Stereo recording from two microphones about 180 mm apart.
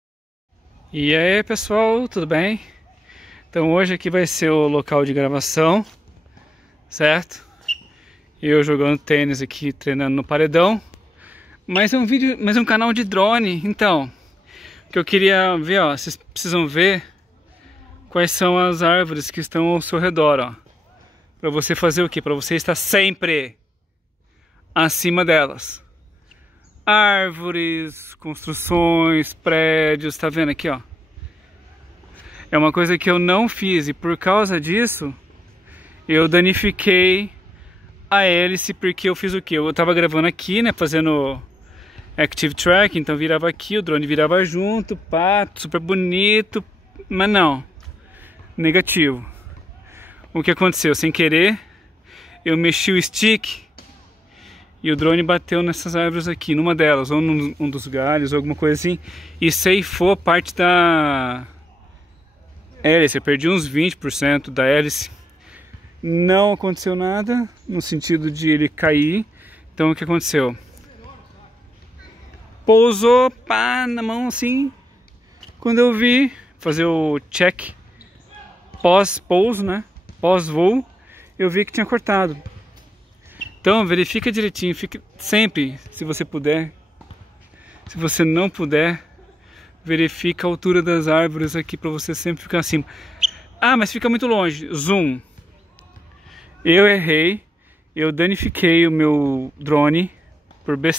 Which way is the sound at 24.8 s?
Centre (ahead or behind).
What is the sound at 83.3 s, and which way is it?
Speech, 5° right (ahead or behind).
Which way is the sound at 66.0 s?
20° right (ahead or behind).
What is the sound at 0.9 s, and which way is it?
Speech, 5° right (ahead or behind).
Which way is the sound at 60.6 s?
Centre (ahead or behind).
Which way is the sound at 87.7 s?
5° right (ahead or behind).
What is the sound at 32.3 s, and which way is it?
Speech, 5° right (ahead or behind).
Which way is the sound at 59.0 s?
Centre (ahead or behind).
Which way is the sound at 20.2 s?
5° right (ahead or behind).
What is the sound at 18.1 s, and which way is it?
Speech, 5° right (ahead or behind).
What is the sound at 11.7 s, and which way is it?
A man's voice, 10° left (ahead or behind).